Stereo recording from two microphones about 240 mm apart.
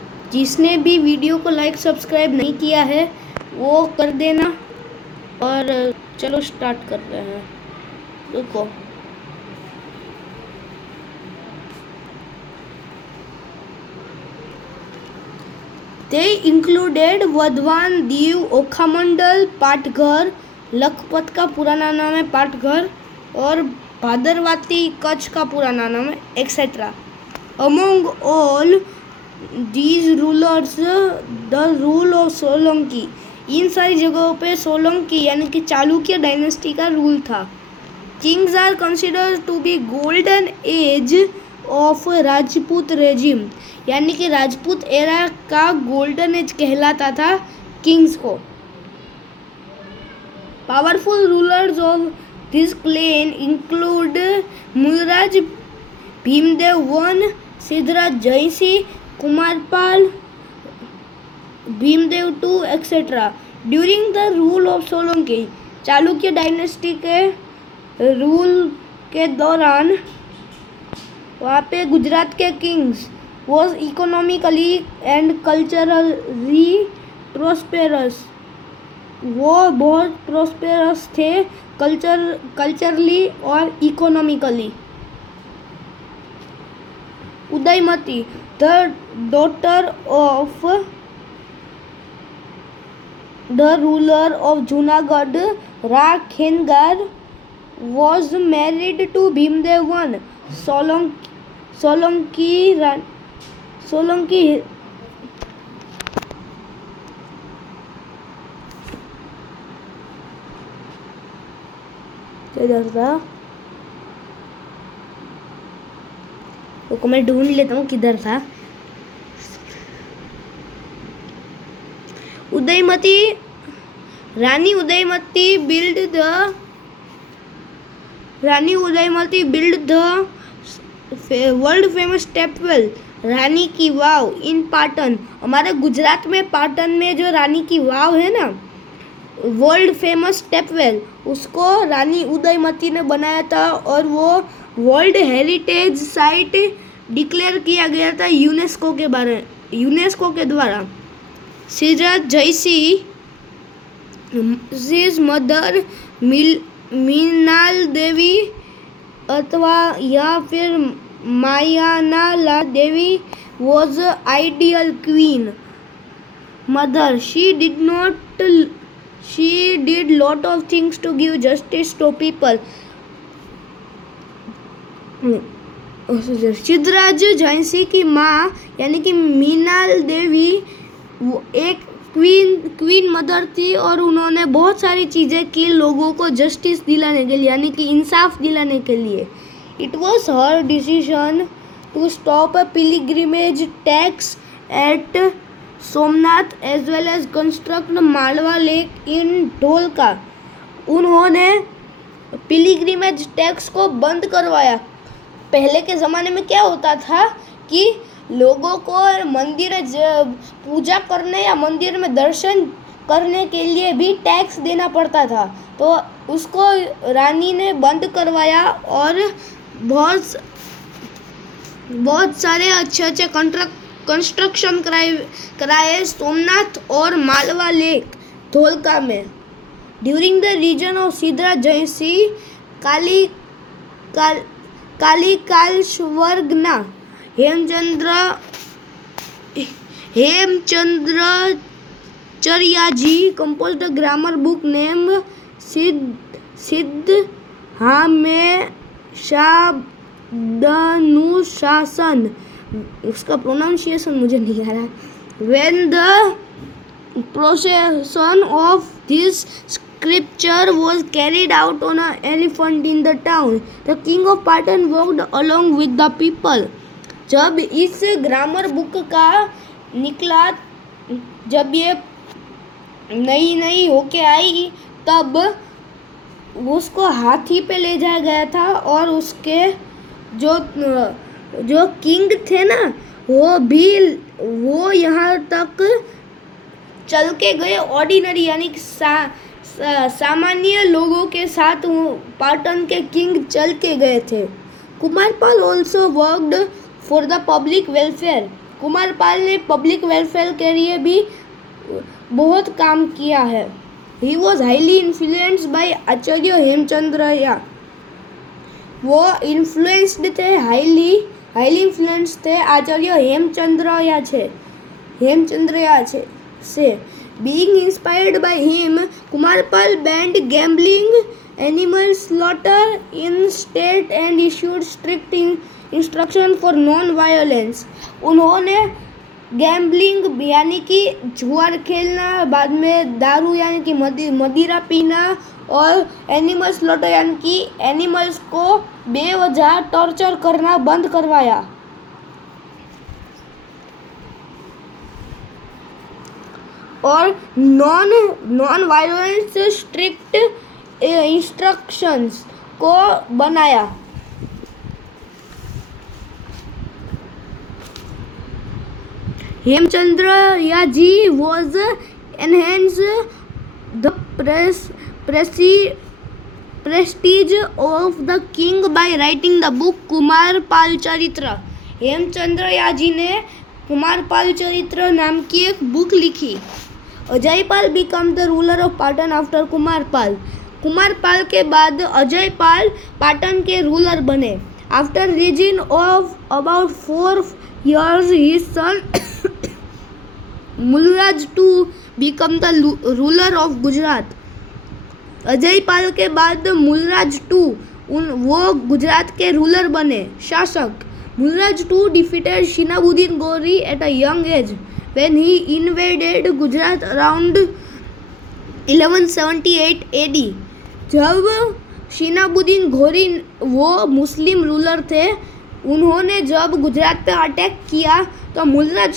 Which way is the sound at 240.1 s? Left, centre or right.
Centre.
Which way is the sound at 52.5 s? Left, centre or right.
Centre.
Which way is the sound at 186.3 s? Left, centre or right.
Centre.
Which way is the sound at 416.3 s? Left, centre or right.
Right.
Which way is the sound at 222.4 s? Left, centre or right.
Centre.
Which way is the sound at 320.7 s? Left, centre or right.
Right.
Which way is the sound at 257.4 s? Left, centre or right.
Right.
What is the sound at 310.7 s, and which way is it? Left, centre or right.
A woman's voice, centre.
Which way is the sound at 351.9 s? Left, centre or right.
Centre.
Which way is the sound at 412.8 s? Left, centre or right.
Right.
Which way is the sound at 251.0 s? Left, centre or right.
Right.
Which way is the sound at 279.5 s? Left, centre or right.
Centre.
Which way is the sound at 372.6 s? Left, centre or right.
Centre.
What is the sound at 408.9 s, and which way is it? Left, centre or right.
Speech, centre.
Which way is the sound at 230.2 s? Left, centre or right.
Centre.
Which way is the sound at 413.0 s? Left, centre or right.
Right.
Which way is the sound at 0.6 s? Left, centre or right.
Centre.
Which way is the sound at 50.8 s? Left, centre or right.
Centre.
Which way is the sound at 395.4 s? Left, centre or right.
Centre.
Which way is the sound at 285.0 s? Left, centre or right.
Left.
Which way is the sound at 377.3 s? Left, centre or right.
Centre.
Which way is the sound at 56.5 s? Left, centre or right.
Centre.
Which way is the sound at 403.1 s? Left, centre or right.
Centre.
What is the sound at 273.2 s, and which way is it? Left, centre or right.
A woman's voice, centre.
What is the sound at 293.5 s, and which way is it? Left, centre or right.
A woman's voice, centre.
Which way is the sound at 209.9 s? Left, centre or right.
Centre.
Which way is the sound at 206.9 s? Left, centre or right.
Centre.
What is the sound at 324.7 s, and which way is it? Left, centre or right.
A child's voice, right.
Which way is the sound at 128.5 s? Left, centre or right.
Centre.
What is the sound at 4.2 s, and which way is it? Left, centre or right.
A woman's voice, centre.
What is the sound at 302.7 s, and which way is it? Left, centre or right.
A child's voice, centre.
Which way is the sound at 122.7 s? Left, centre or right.
Centre.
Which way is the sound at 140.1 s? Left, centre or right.
Centre.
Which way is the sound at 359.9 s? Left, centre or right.
Centre.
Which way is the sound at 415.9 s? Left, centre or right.
Centre.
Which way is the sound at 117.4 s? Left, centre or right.
Centre.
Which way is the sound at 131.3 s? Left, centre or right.
Centre.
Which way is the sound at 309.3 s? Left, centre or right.
Centre.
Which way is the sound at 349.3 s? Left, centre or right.
Centre.